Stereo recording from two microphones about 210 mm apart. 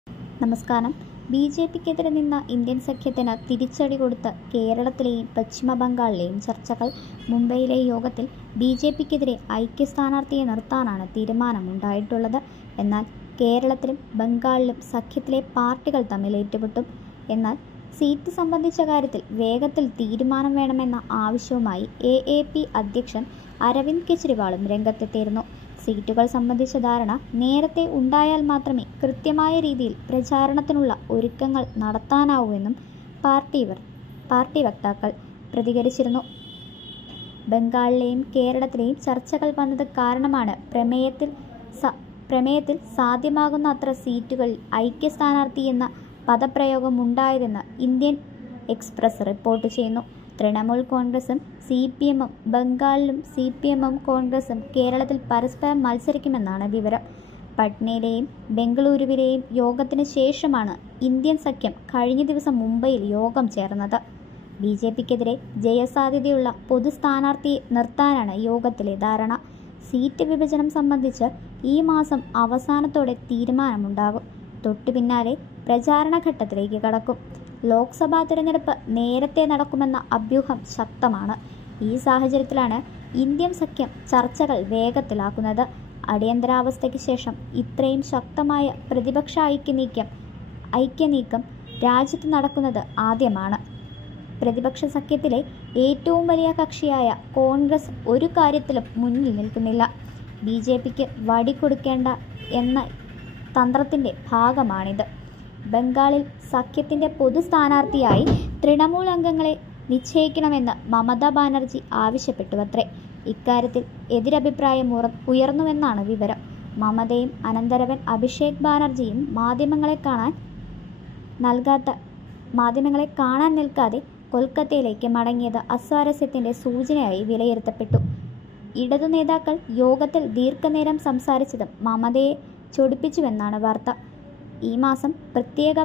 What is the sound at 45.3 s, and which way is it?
A woman's voice, 30° left (ahead or behind).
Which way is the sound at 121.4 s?
30° left (ahead or behind).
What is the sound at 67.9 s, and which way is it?
A woman's voice, 30° left (ahead or behind).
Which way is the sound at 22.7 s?
35° left (ahead or behind).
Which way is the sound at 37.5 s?
30° left (ahead or behind).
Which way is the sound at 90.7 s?
30° left (ahead or behind).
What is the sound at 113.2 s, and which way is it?
A woman's voice, 30° left (ahead or behind).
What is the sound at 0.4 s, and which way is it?
A woman's voice, 30° left (ahead or behind).